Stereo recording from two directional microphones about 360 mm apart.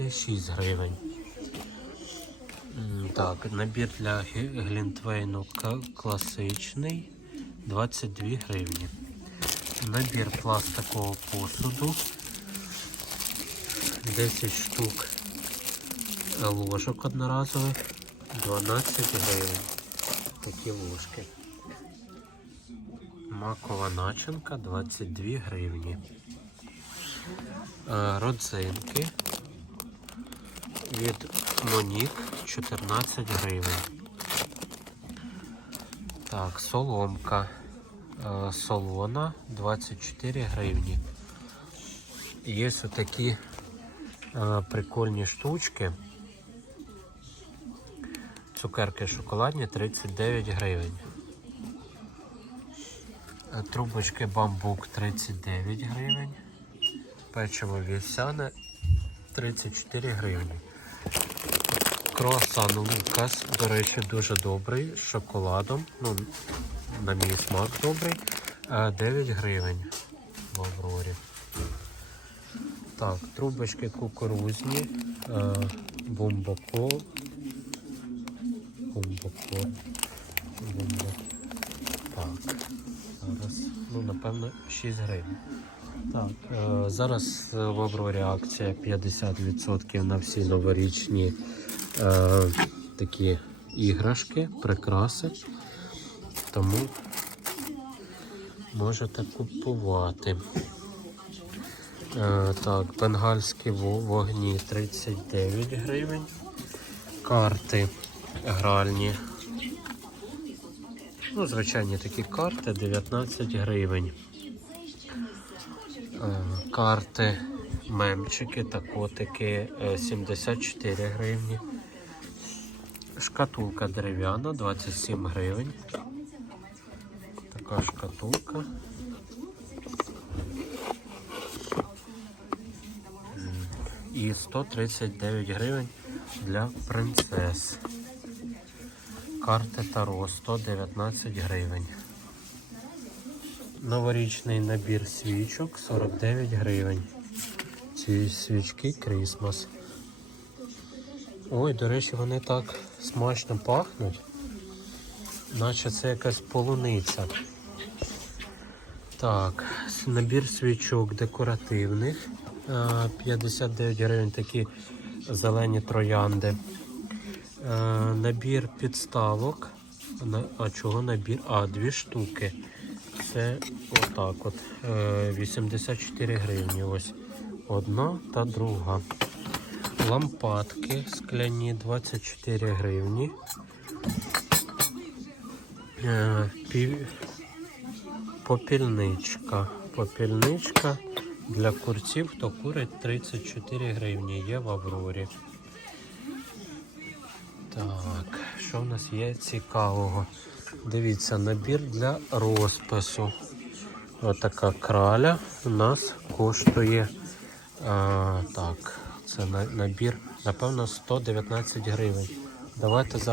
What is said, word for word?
шість гривень. Так, набір для глінтвейну класичний двадцять дві гривні. Набір пластикового посуду десять штук ложок одноразових дванадцять гривень. Такі ложки. Макова начинка двадцять дві гривні. Родзинки від Монік чотирнадцять гривень. Так, соломка солона двадцять чотири гривні. Є ось такі прикольні штучки. Цукерки шоколадні тридцять дев'ять гривень. Трубочки бамбук тридцять дев'ять гривень. Печиво вівсяне тридцять чотири гривні. Круасан Лукас, до речі, дуже добрий, з шоколадом, ну, на мій смак добрий, дев'ять гривень в Аврорі. Так, трубочки кукурузні, бумбако, бумбако, бумбако, так, зараз, ну, напевно, шість гривень. Так, е, зараз в Аврорі акція п'ятдесят відсотків на всі новорічні е, такі іграшки, прикраси, тому можете купувати. Е, так, бенгальські вогні тридцять дев'ять гривень, карти гральні, ну, звичайні такі карти дев'ятнадцять гривень. Карти, мемчики та котики сімдесят чотири гривні. Шкатулка дерев'яна двадцять сім гривень. Така шкатулка. І сто тридцять дев'ять гривень для принцес. Карти Таро сто дев'ятнадцять гривень. Новорічний набір свічок сорок дев'ять гривень. Ці свічки Крісмас. Ой, до речі, вони так смачно пахнуть, наче це якась полуниця. Так, набір свічок декоративних п'ятдесят дев'ять гривень, такі зелені троянди. Набір підставок. А чого набір? А, дві штуки. Це отак от, вісімдесят чотири гривні, ось одна та друга. Лампадки скляні двадцять чотири гривні. Попільничка, попільничка для курців, хто курить, тридцять чотири гривні, є в Аврорі. Так, що в нас є цікавого? Дивіться, набір для розпису. Отака краля у нас коштує, а, так, це набір, напевно, сто дев'ятнадцять гривень. Давайте зараз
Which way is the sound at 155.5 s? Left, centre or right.
Centre.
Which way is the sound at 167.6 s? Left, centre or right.
Centre.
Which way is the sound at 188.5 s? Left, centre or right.
Centre.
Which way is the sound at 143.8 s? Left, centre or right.
Centre.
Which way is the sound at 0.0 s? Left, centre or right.
Centre.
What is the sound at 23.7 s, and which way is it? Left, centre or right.
Speech, centre.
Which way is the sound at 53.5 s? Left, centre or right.
Centre.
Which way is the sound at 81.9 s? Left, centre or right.
Centre.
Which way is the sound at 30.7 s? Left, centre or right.
Centre.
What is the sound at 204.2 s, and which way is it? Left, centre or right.
Speech, centre.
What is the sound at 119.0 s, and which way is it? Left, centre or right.
A man's voice, centre.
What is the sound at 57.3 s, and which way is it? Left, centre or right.
Speech, centre.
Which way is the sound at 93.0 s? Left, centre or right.
Centre.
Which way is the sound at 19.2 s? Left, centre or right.
Centre.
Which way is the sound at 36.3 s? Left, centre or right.
Centre.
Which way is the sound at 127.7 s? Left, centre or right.
Centre.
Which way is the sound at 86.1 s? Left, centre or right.
Centre.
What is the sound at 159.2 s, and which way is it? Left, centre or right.
Speech, centre.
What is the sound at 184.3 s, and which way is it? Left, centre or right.
Music, centre.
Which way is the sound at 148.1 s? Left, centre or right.
Centre.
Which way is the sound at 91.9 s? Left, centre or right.
Right.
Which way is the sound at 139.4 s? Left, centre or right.
Centre.